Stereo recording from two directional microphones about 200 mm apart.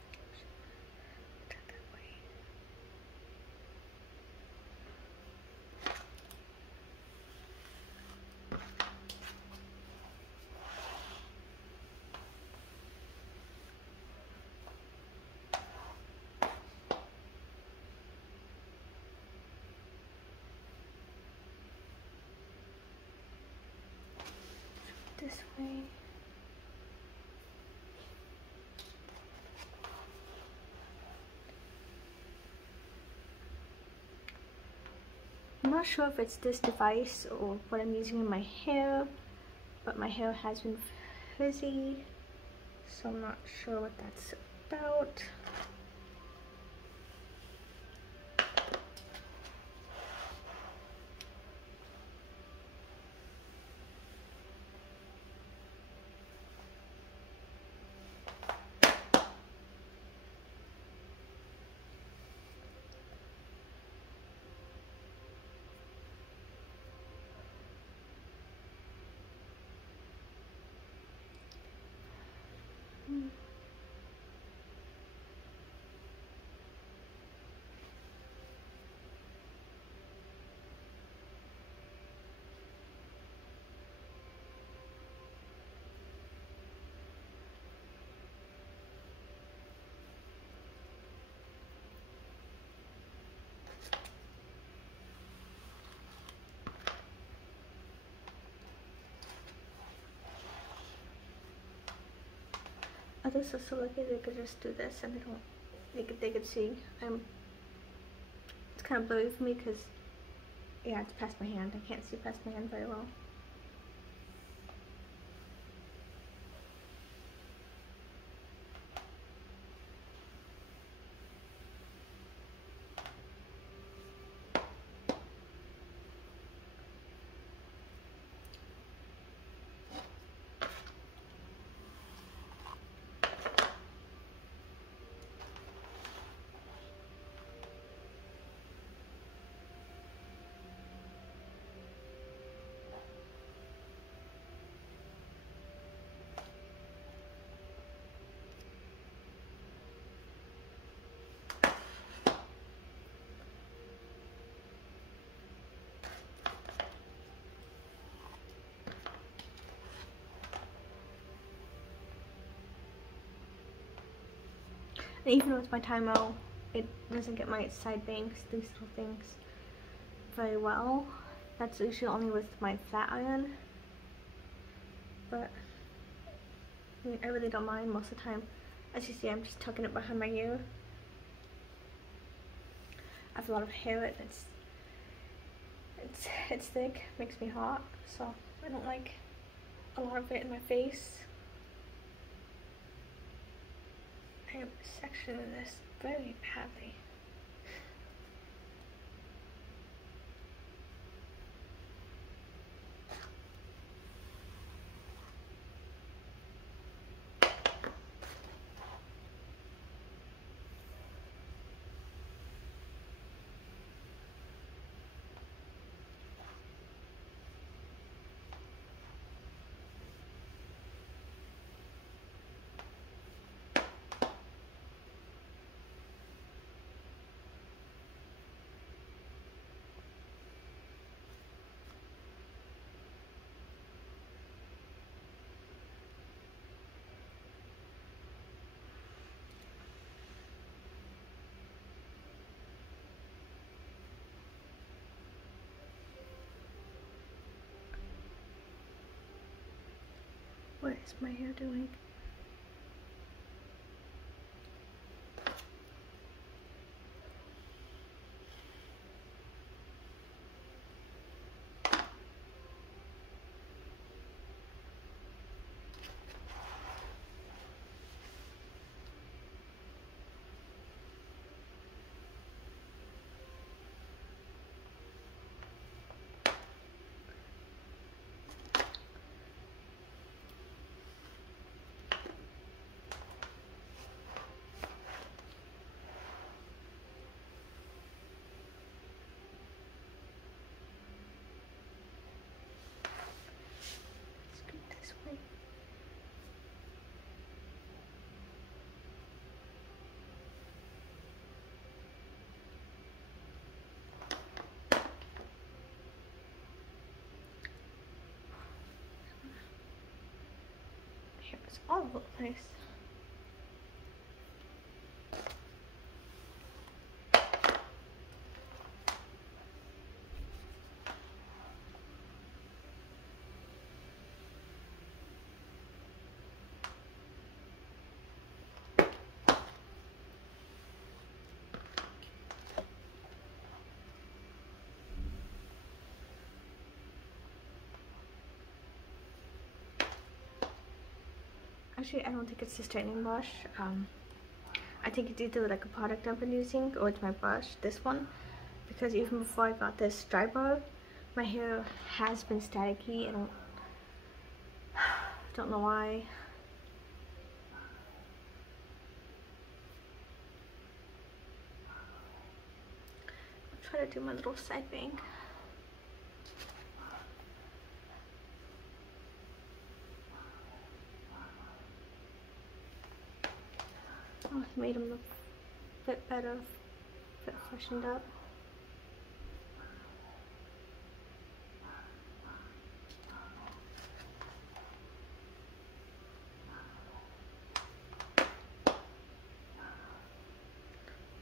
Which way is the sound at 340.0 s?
50° right (ahead or behind).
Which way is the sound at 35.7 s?
10° left (ahead or behind).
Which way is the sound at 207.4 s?
60° right (ahead or behind).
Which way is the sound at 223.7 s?
45° right (ahead or behind).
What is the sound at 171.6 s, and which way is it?
A woman's voice, 5° left (ahead or behind).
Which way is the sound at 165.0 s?
5° left (ahead or behind).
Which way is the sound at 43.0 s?
10° left (ahead or behind).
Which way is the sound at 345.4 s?
5° left (ahead or behind).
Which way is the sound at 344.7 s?
5° left (ahead or behind).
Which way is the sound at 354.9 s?
10° left (ahead or behind).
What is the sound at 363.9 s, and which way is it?
A woman's voice, centre (ahead or behind).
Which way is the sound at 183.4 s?
10° left (ahead or behind).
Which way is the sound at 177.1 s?
5° left (ahead or behind).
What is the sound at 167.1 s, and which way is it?
A woman's voice, 5° left (ahead or behind).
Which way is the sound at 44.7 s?
5° left (ahead or behind).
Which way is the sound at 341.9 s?
5° left (ahead or behind).